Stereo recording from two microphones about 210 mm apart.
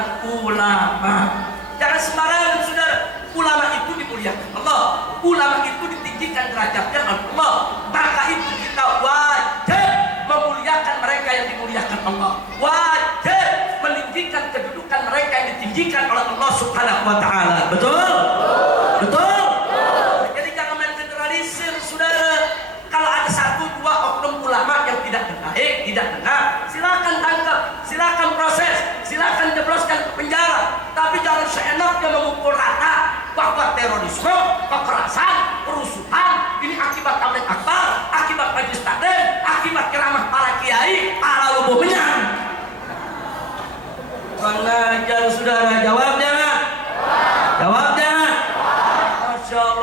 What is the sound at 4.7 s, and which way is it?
A man's voice, centre (ahead or behind).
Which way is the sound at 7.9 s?
Centre (ahead or behind).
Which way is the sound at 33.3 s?
5° left (ahead or behind).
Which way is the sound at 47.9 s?
Centre (ahead or behind).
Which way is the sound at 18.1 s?
15° left (ahead or behind).